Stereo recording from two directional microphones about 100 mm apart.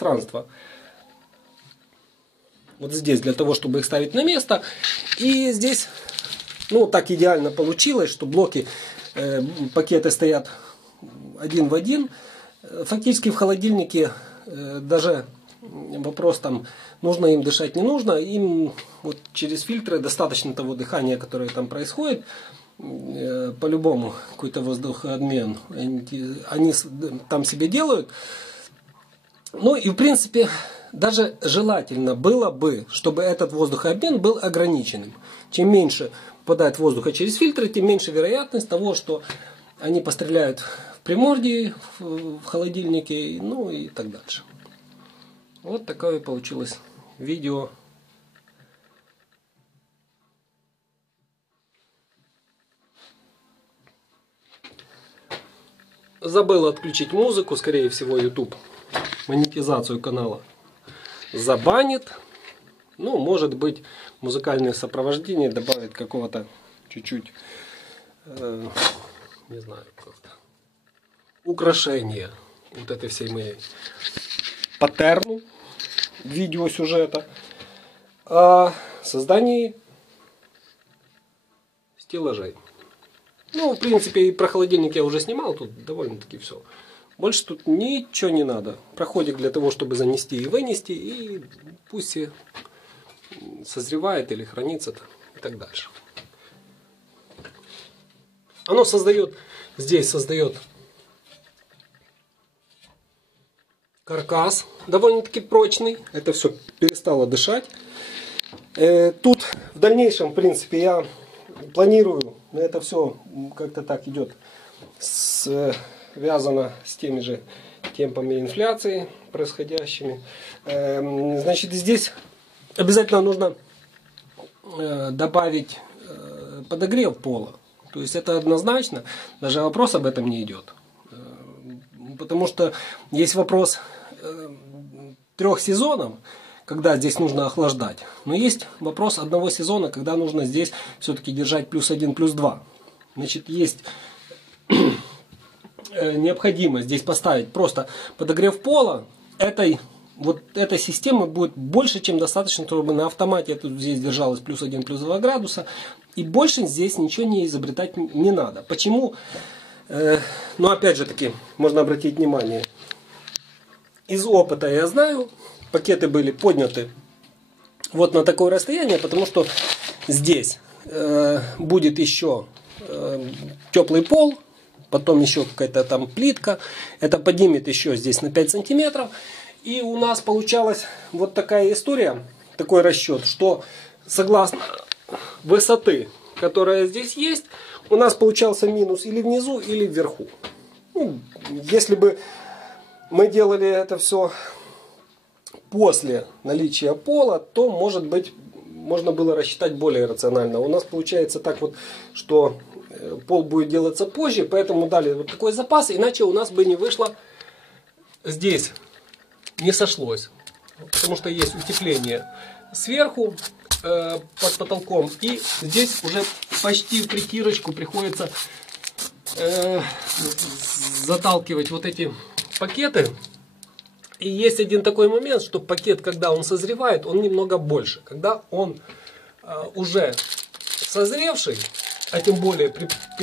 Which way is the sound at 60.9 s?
15° right (ahead or behind).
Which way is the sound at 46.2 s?
30° right (ahead or behind).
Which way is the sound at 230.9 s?
35° right (ahead or behind).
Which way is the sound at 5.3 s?
35° right (ahead or behind).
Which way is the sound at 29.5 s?
60° right (ahead or behind).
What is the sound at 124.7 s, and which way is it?
A man's voice, 45° right (ahead or behind).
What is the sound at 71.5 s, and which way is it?
Speech, 25° right (ahead or behind).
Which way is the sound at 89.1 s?
15° right (ahead or behind).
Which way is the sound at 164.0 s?
25° right (ahead or behind).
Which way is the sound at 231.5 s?
55° right (ahead or behind).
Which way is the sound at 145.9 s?
60° right (ahead or behind).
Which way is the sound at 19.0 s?
25° right (ahead or behind).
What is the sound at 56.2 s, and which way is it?
Speech, 15° right (ahead or behind).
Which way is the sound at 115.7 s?
15° right (ahead or behind).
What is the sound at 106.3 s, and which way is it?
Speech, 65° right (ahead or behind).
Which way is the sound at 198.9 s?
20° right (ahead or behind).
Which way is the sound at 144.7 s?
65° right (ahead or behind).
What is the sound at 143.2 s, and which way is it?
Speech, 60° right (ahead or behind).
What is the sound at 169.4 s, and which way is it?
Crumpling, 10° right (ahead or behind).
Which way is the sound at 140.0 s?
50° right (ahead or behind).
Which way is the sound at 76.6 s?
15° right (ahead or behind).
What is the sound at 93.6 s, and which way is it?
Speech, 35° right (ahead or behind).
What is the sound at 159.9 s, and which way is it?
Speech, 50° right (ahead or behind).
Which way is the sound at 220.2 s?
40° right (ahead or behind).